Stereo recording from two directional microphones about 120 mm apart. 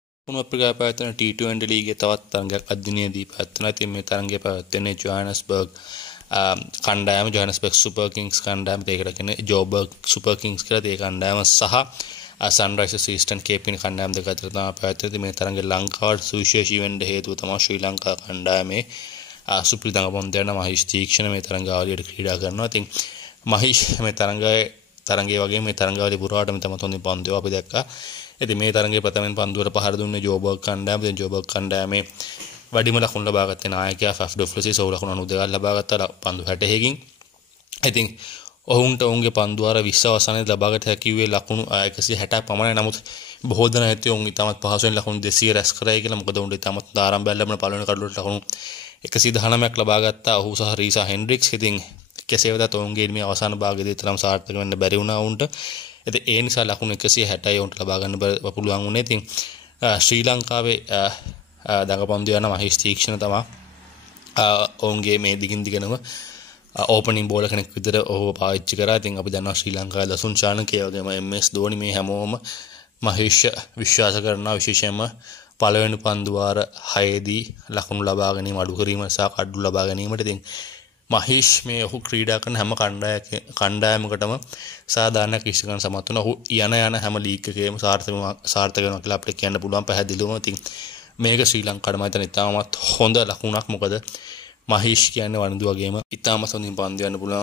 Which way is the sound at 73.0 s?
35° left (ahead or behind).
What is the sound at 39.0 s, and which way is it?
Speech, 40° left (ahead or behind).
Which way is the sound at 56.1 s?
45° left (ahead or behind).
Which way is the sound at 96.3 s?
30° left (ahead or behind).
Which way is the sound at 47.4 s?
20° left (ahead or behind).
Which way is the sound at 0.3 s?
35° left (ahead or behind).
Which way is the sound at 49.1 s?
35° left (ahead or behind).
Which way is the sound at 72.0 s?
20° left (ahead or behind).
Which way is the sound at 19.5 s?
30° left (ahead or behind).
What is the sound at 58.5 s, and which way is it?
Speech, 35° left (ahead or behind).